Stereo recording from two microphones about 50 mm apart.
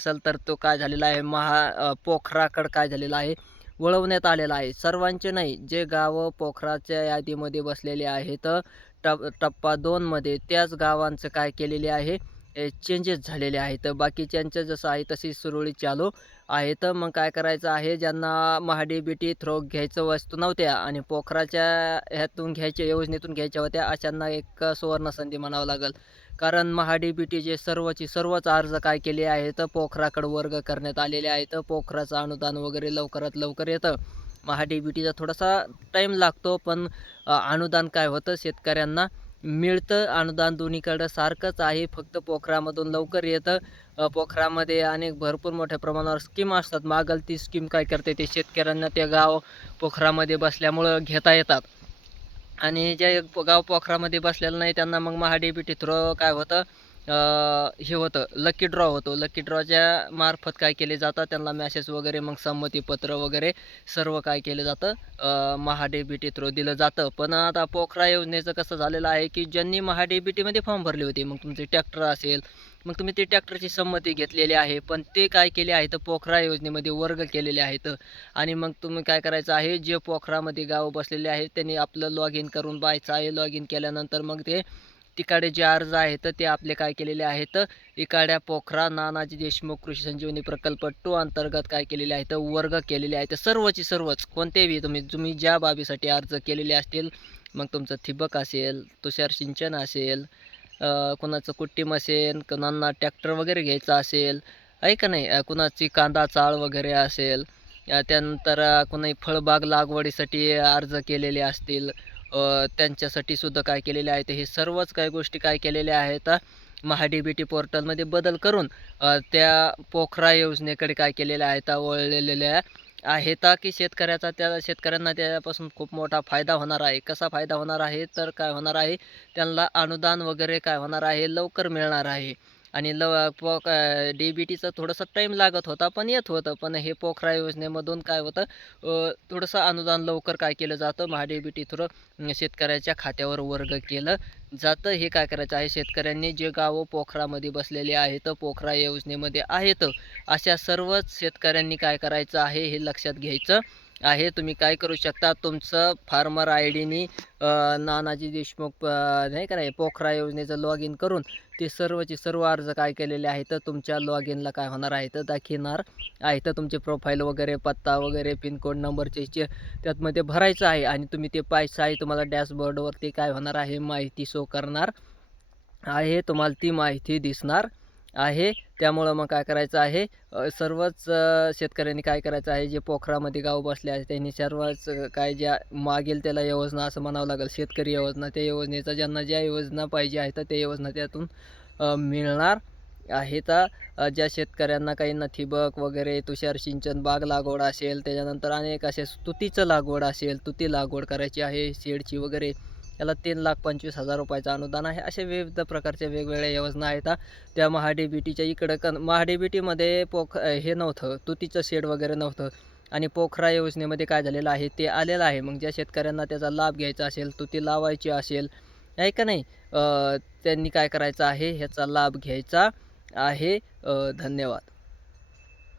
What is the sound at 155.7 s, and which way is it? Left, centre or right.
Speech, left.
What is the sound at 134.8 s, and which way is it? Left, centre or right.
Speech, left.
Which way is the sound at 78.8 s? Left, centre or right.
Left.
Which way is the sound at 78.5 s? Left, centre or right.
Left.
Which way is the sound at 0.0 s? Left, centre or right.
Left.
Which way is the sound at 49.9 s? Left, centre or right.
Left.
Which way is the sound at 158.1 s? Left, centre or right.
Left.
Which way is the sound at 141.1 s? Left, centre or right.
Left.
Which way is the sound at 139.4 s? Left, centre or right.
Left.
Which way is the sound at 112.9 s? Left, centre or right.
Left.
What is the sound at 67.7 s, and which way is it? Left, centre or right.
Speech, left.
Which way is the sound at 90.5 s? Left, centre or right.
Left.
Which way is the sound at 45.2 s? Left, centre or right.
Centre.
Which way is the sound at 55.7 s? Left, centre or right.
Left.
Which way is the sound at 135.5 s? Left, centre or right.
Left.